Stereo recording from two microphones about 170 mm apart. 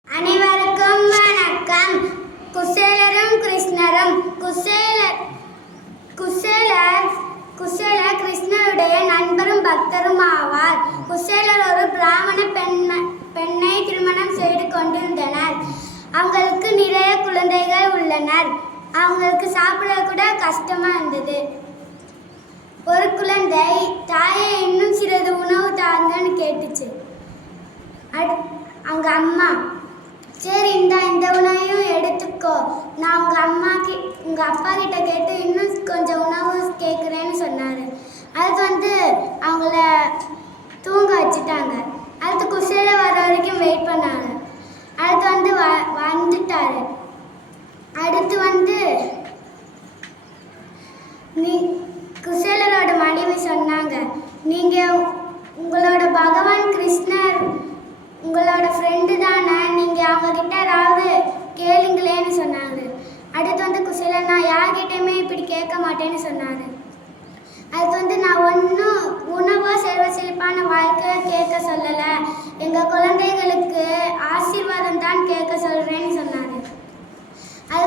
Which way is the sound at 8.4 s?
15° left (ahead or behind).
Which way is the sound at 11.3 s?
15° left (ahead or behind).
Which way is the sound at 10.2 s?
15° left (ahead or behind).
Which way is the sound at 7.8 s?
15° left (ahead or behind).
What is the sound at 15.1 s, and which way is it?
Child singing, 20° left (ahead or behind).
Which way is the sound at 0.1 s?
15° left (ahead or behind).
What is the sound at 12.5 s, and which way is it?
Child singing, 15° left (ahead or behind).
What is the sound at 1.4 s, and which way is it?
Child singing, 15° left (ahead or behind).